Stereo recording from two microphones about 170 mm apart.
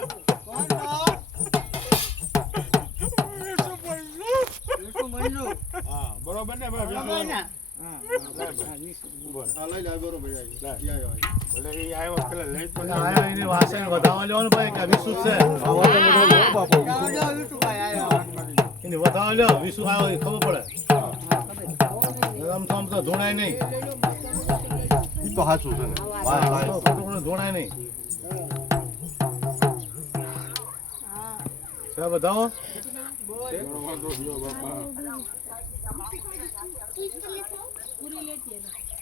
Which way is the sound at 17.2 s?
10° right (ahead or behind).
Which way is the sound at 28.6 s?
20° right (ahead or behind).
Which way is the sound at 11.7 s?
5° right (ahead or behind).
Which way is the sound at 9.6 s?
30° right (ahead or behind).